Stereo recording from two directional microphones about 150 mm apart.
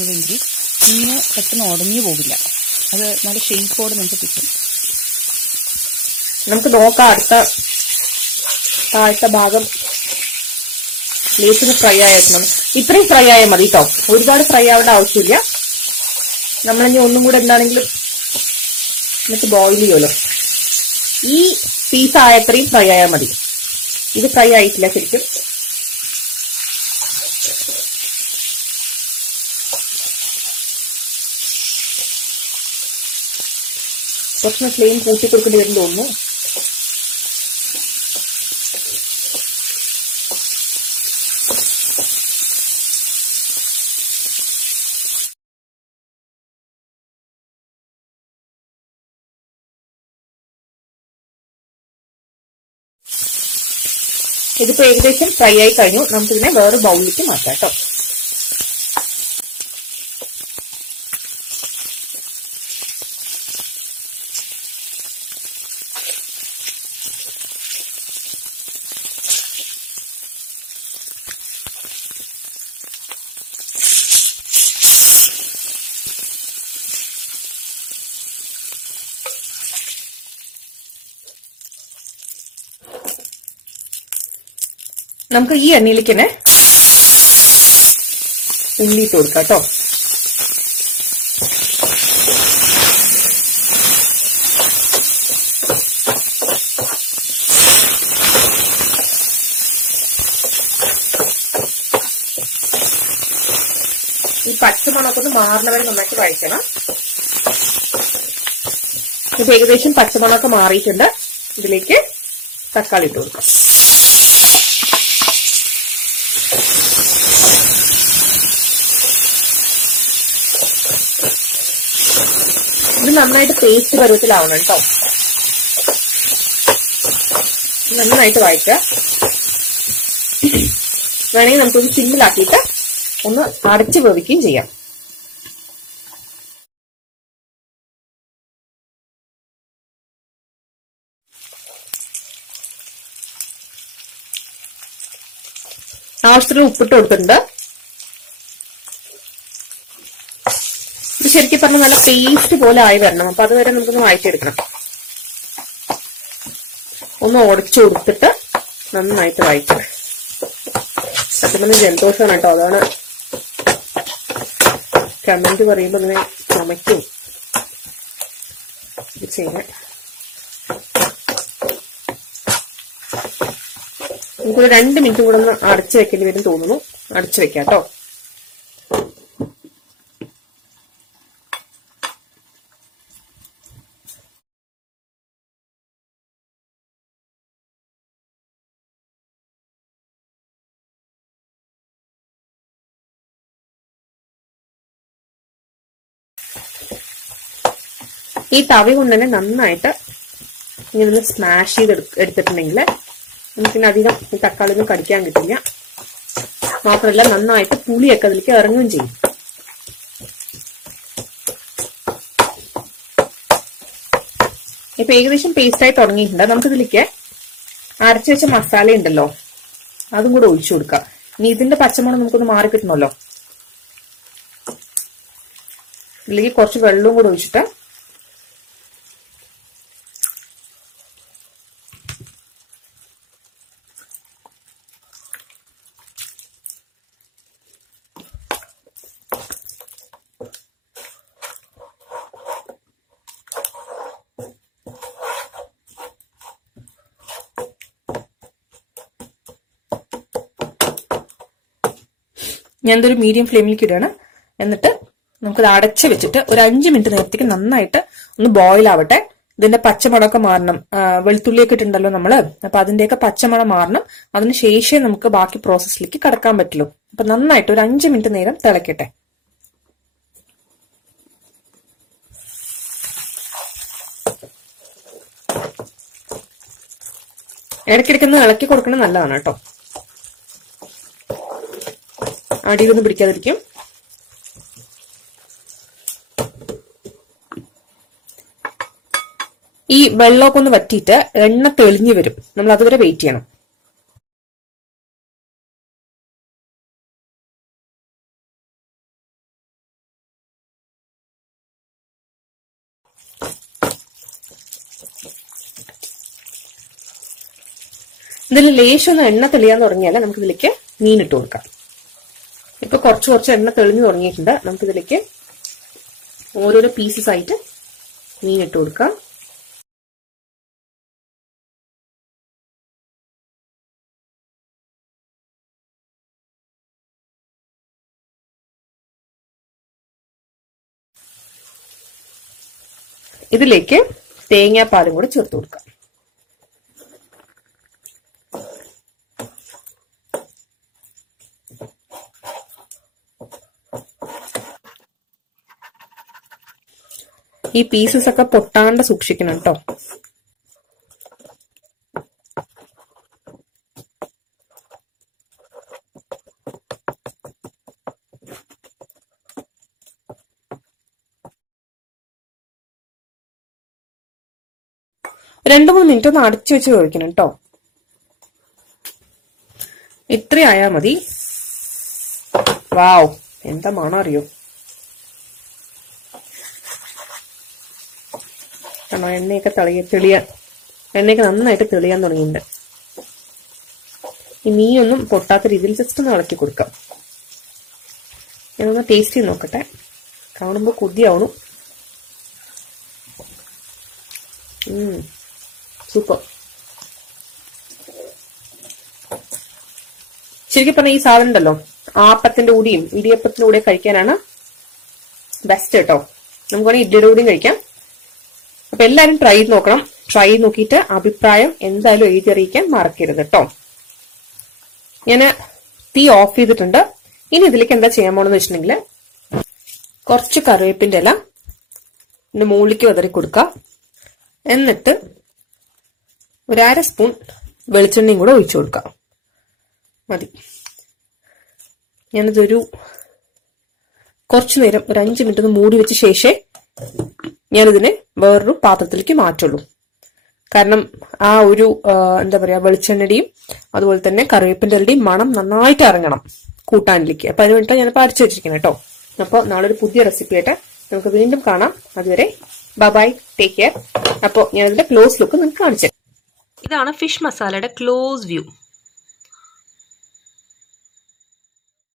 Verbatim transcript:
എങ്കിൽ മീൻ പെട്ടെന്ന് ഉടഞ്ഞു പോകില്ല. അത് നല്ല ഷേപ്പോടെ നമുക്ക് കിട്ടും. നമുക്ക് നോക്കാം അടുത്ത താഴത്തെ ഭാഗം ലേശിന് ഫ്രൈ ആയിരുന്നു. ഇത്രയും ഫ്രൈ ആയാൽ മതി കേട്ടോ, ഒരുപാട് ഫ്രൈ ആവേണ്ട ആവശ്യമില്ല. നമ്മളിനി ഒന്നും കൂടെ എന്താണെങ്കിലും എന്നിട്ട് ബോയിൽ ചെയ്യുമല്ലോ. ഈ പീസ് ആയത്രയും ഫ്രൈ ആയാൽ മതി. ഇത് ഫ്രൈ ആയിട്ടില്ല ശരിക്കും. കുറച്ച് ഫ്ലെയിം കൂട്ടി കൊടുക്കേണ്ടി വരും തോന്നുന്നു. ഇതിപ്പോ ഏകദേശം ഫ്രൈ ആയി കഴിഞ്ഞു. നമുക്കിതിനെ വേറെ ബൗളിലേക്ക് മാറ്റാം കേട്ടോ. നമുക്ക് ഈ എണ്ണയിലേക്ക് തന്നെ ഉള്ളി ഇട്ട് കൊടുക്കാം കേട്ടോ. ഈ പച്ചമണമൊക്കെ ഒന്ന് മാറുന്നവരെ നന്നായിട്ട് വഴറ്റണം. ഇപ്പൊ ഏകദേശം പച്ചമണമൊക്കെ മാറിയിട്ടുണ്ട്. ഇതിലേക്ക് തക്കാളി ഇട്ട് കൊടുക്കാം. ഇത് നന്നായിട്ട് പേസ്റ്റ് പരുവത്തിലാവണം കേട്ടോ. നന്നായിട്ട് വഴറ്റുക. വേണമെങ്കിൽ നമുക്കൊന്ന് സിമ്മിലാക്കിയിട്ട് ഒന്ന് അടച്ച് വേവിക്കുകയും ചെയ്യാം. ആവശ്യത്തിന് ഉപ്പിട്ട് കൊടുത്തിട്ടുണ്ട്. ഇത് ശരിക്കും പറഞ്ഞാൽ നല്ല പേസ്റ്റ് പോലെ ആയി വരണം. അപ്പൊ അതുവരെ നമുക്കൊന്ന് വഴറ്റിയെടുക്കണം. ഒന്ന് ഉടച്ചു കൊടുത്തിട്ട് നന്നായിട്ട് വഴറ്റണം. സത്യം പറഞ്ഞ ജലദോഷമാണ് കേട്ടോ. അതാണ് കമന്റ് പറയുമ്പോ ഇങ്ങനെ ചുമയ്ക്കും ഇത് ചെയ്യുന്നത്. നമുക്കൊരു രണ്ട് മിനിറ്റ് കൂടെ ഒന്ന് അടച്ചു വെക്കേണ്ടി വരും തോന്നുന്നു. അടച്ചു വെക്കാം കേട്ടോ. ഈ തവി കൊണ്ട് തന്നെ നന്നായിട്ട് ഇങ്ങനെ ഒന്ന് സ്മാഷ് ചെയ്ത് എടുത്തിട്ടുണ്ടെങ്കിൽ നമുക്കിന് അധികം ഈ തക്കാളി ഒന്നും കടിക്കാൻ കിട്ടില്ല. മാത്രമല്ല നന്നായിട്ട് പുളിയൊക്കെ അതിലേക്ക് ഇറങ്ങുകയും ചെയ്യും. ഇപ്പൊ ഏകദേശം പേസ്റ്റായി തുടങ്ങിയിട്ടുണ്ട്. നമുക്കിതിലേക്ക് അരച്ചു വെച്ച മസാല ഉണ്ടല്ലോ, അതും കൂടെ ഒഴിച്ചു കൊടുക്കാം. ഇനി ഇതിന്റെ പച്ചമണം നമുക്കൊന്ന് മാറി കിട്ടണമല്ലോ. ഇതിലേക്ക് കുറച്ച് വെള്ളവും കൂടെ ഒഴിച്ചിട്ട് ഞാനതൊരു മീഡിയം ഫ്ലെയിമിലേക്ക് ഇടുകയാണ്. എന്നിട്ട് നമുക്കത് അടച്ചു വെച്ചിട്ട് ഒരു അഞ്ച് മിനിറ്റ് നേരത്തേക്ക് നന്നായിട്ട് ഒന്ന് ബോയിൽ ആവട്ടെ. ഇതിന്റെ പച്ചമണമൊക്കെ മാറണം. വെളുത്തുള്ളിയൊക്കെ ഇട്ടുണ്ടല്ലോ നമ്മള്, അപ്പൊ അതിന്റെയൊക്കെ പച്ചമണം മാറണം. അതിനുശേഷമേ നമുക്ക് ബാക്കി പ്രോസസ്സിലേക്ക് കടക്കാൻ പറ്റുള്ളൂ. അപ്പൊ നന്നായിട്ട് ഒരു അഞ്ച് മിനിറ്റ് നേരം തിളക്കട്ടെ. ഇടയ്ക്കിടയ്ക്കൊന്ന് ഇളക്കി കൊടുക്കണം, നല്ലതാണ് കേട്ടോ. അടിയിലൊന്നും പിടിക്കാതിരിക്കും. ഈ വെള്ളമൊക്കെ ഒന്ന് വറ്റിയിട്ട് എണ്ണ തെളിഞ്ഞു വരും. നമ്മൾ അതുവരെ വെയിറ്റ് ചെയ്യണം. ഇതിൽ ലേശം ഒന്ന് എണ്ണ തെളിയാൻ തുടങ്ങിയാൽ നമുക്കിതിലേക്ക് മീൻ ഇട്ട് കൊടുക്കാം. ഇപ്പൊ കുറച്ച് കുറച്ച് എണ്ണ തെളിഞ്ഞു തുടങ്ങിയിട്ടുണ്ട്. നമുക്കിതിലേക്ക് ഓരോരോ പീസസ് ആയിട്ട് മീൻ ഇട്ട് കൊടുക്കാം. ഇതിലേക്ക് തേങ്ങാപ്പാലും കൂടി ചേർത്ത് കൊടുക്കാം. ഈ പീസസ് ഒക്കെ പൊട്ടാണ്ട് സൂക്ഷിക്കണം കേട്ടോ. രണ്ടു മൂന്ന് മിനിറ്റ് ഒന്ന് അടച്ചു വെച്ച് കഴിക്കണം കേട്ടോ. ഇത്രയായാ മതി. വാവ്, എന്താ മണം അറിയോ? കാരണം എണ്ണയൊക്കെ തെളിയ തെളിയാൻ എണ്ണയൊക്കെ നന്നായിട്ട് തെളിയാൻ തുടങ്ങിയിട്ടുണ്ട്. ഈ മീനൊന്നും പൊട്ടാത്ത രീതിയിൽ ജസ്റ്റ് ഒന്ന് ഇളക്കി കൊടുക്കാം. ഞാനൊന്ന് ടേസ്റ്റ് ചെയ്ത് നോക്കട്ടെ. കാണുമ്പോൾ കൊതിയാവണം. ഉം സൂപ്പർ. ശരിക്കും പറഞ്ഞാൽ ഈ സാധനം ഉണ്ടല്ലോ ആപ്പത്തിന്റെ കൂടിയും ഇടിയപ്പത്തിന്റെ കൂടെ കഴിക്കാനാണ് ബെസ്റ്റ് കേട്ടോ. നമുക്ക് വേണമെങ്കിൽ ഇഡ്ഡലിയുടെ കൂടിയും കഴിക്കാം. അപ്പൊ എല്ലാരും ട്രൈ ചെയ്ത് നോക്കണം. ട്രൈ ചെയ്ത് നോക്കിയിട്ട് അഭിപ്രായം എന്തായാലും എഴുതി അറിയിക്കാൻ മറക്കരുത് കേട്ടോ. ഞാൻ തീ ഓഫ് ചെയ്തിട്ടുണ്ട്. ഇനി ഇതിലേക്ക് എന്താ ചെയ്യാൻ പോണെന്ന് വെച്ചിട്ടുണ്ടെങ്കിൽ കുറച്ച് കറിവേപ്പിന്റെ ഇല ഇതിന്റെ മുകളിലേക്ക് വിതറി കൊടുക്കുക. എന്നിട്ട് ഒരു അര സ്പൂൺ വെളിച്ചെണ്ണയും കൂടെ ഒഴിച്ചു കൊടുക്കാം. മതി. ഞാനിതൊരു കുറച്ചു നേരം ഒരു അഞ്ച് മിനിറ്റ് ഒന്ന് മൂടി വെച്ച ശേഷമേ ഞാനിതിനെ വേറൊരു പാത്രത്തിലേക്ക് മാറ്റുള്ളൂ. കാരണം ആ ഒരു എന്താ പറയാ വെളിച്ചെണ്ണയുടെയും അതുപോലെ തന്നെ കറിവേപ്പിന്റെ ഇലയുടെയും മണം നന്നായിട്ട് ഇറങ്ങണം കൂട്ടാനിലേക്ക്. അപ്പൊ അതിന് വേണ്ടിയിട്ടാണ് ഞാനിപ്പോൾ അരച്ചു വെച്ചിരിക്കുന്നത് കേട്ടോ. അപ്പോൾ നാളെ ഒരു പുതിയ റെസിപ്പി ആയിട്ട് നമുക്ക് വീണ്ടും കാണാം. അതുവരെ ബൈ ബൈ, ടേക്ക് കെയർ. അപ്പോൾ ഞാനിതിന്റെ ക്ലോസ് ലുക്ക് നിങ്ങൾക്ക് കാണിച്ചു. ഇതാണ് ഫിഷ് മസാലയുടെ ക്ലോസ് വ്യൂ.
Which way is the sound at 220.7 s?
55° left (ahead or behind).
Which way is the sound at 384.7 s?
45° left (ahead or behind).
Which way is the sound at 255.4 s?
45° left (ahead or behind).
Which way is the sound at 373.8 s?
45° left (ahead or behind).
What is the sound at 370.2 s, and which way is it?
Speech, 50° left (ahead or behind).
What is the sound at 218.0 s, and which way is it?
Speech, 65° left (ahead or behind).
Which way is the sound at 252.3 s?
55° left (ahead or behind).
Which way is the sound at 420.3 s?
40° left (ahead or behind).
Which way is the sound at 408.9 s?
55° left (ahead or behind).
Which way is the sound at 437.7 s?
35° left (ahead or behind).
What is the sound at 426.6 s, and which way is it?
Speech, 45° left (ahead or behind).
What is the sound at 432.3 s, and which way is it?
Speech, 45° left (ahead or behind).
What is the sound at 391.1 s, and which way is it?
Speech, 50° left (ahead or behind).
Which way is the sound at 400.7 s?
45° left (ahead or behind).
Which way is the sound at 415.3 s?
45° left (ahead or behind).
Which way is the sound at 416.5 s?
45° left (ahead or behind).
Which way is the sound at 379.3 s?
50° left (ahead or behind).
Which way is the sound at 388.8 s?
50° left (ahead or behind).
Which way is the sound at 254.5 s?
45° left (ahead or behind).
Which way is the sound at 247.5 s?
Centre (ahead or behind).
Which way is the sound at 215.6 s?
55° left (ahead or behind).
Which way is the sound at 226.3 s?
50° left (ahead or behind).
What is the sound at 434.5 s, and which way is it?
Speech, 45° left (ahead or behind).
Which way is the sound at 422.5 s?
35° left (ahead or behind).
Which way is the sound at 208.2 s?
50° left (ahead or behind).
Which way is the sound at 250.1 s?
Centre (ahead or behind).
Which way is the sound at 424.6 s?
45° left (ahead or behind).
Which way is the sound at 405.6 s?
50° left (ahead or behind).